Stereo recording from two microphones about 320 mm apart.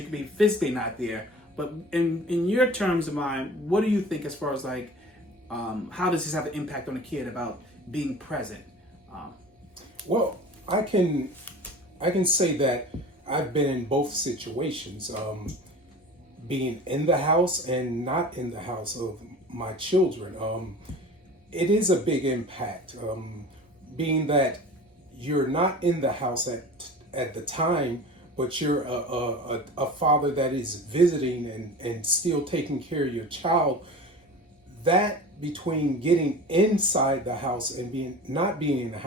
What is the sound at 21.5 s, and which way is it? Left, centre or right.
Speech, centre.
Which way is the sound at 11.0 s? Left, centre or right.
Centre.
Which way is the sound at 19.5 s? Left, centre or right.
Centre.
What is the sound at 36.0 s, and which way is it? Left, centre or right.
Speech, centre.